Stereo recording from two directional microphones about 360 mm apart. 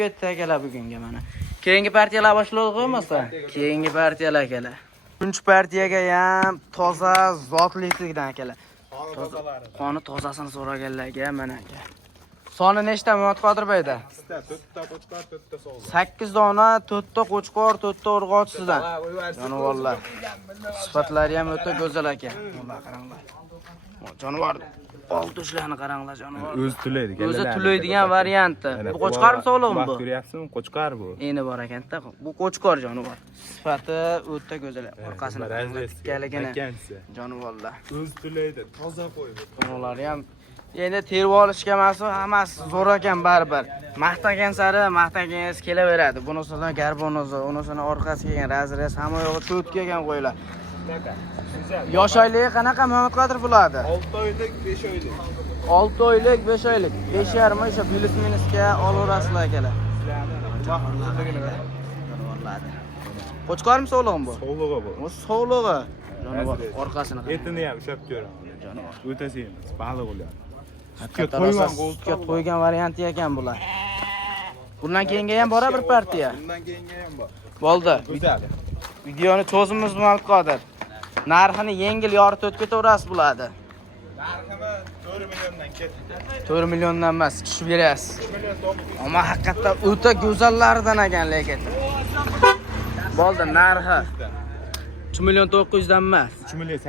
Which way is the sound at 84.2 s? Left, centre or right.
Centre.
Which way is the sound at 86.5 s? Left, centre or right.
Centre.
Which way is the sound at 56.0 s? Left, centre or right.
Centre.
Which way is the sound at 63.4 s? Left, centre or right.
Centre.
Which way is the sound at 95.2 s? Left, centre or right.
Centre.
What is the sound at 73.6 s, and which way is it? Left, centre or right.
Sheep, centre.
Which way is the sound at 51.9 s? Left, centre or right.
Centre.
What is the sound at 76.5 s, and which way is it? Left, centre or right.
Speech, left.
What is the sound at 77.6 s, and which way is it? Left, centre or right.
Speech, centre.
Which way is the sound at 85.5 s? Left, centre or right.
Right.